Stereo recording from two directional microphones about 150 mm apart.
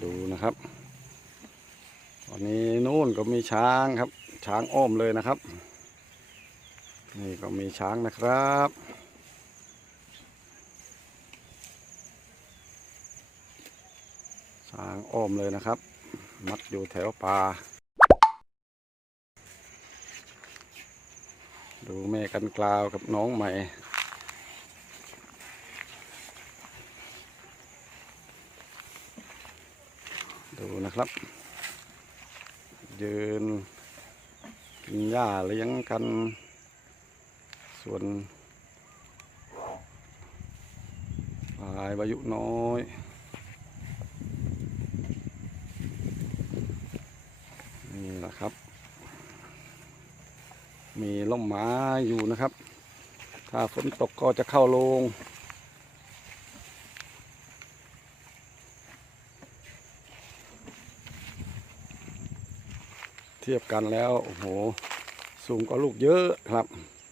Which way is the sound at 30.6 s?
5° right (ahead or behind).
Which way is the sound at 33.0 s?
10° right (ahead or behind).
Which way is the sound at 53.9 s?
5° right (ahead or behind).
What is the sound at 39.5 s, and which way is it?
Dog, 40° left (ahead or behind).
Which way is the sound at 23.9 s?
15° right (ahead or behind).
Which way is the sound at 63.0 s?
Centre (ahead or behind).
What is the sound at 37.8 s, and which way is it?
Speech, 10° right (ahead or behind).